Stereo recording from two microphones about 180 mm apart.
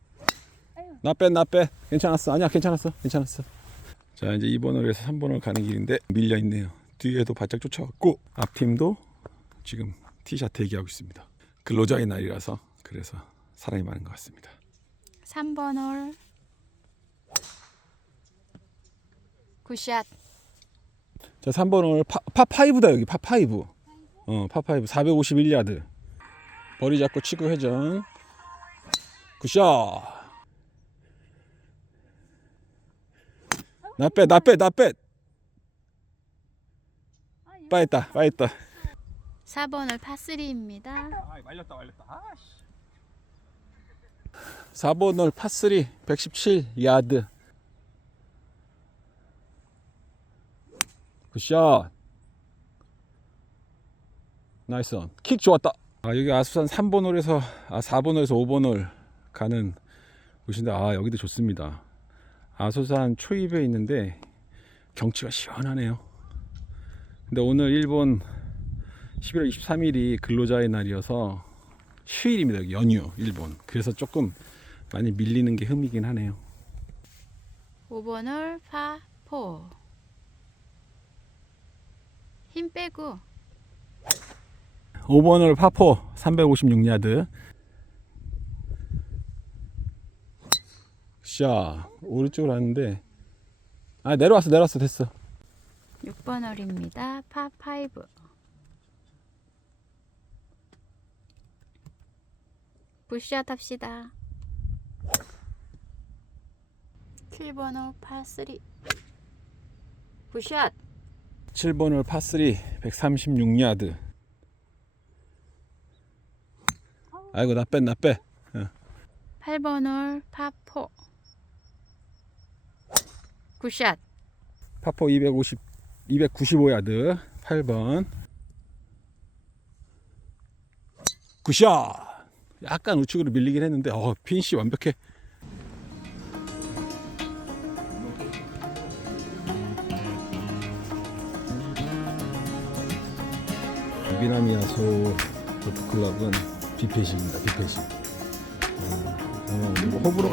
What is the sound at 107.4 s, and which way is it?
Speech, 15° right (ahead or behind).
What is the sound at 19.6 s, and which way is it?
Speech, centre (ahead or behind).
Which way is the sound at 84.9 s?
10° right (ahead or behind).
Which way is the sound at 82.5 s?
Centre (ahead or behind).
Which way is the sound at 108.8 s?
Centre (ahead or behind).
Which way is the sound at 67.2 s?
5° left (ahead or behind).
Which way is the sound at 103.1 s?
10° left (ahead or behind).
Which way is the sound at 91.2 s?
5° right (ahead or behind).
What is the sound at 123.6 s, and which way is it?
Speech, 5° right (ahead or behind).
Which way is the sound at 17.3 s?
10° left (ahead or behind).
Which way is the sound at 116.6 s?
10° right (ahead or behind).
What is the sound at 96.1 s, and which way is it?
Speech, 10° left (ahead or behind).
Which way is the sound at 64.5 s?
5° left (ahead or behind).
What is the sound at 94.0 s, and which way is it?
Speech, 10° right (ahead or behind).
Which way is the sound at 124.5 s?
15° left (ahead or behind).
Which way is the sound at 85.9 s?
10° right (ahead or behind).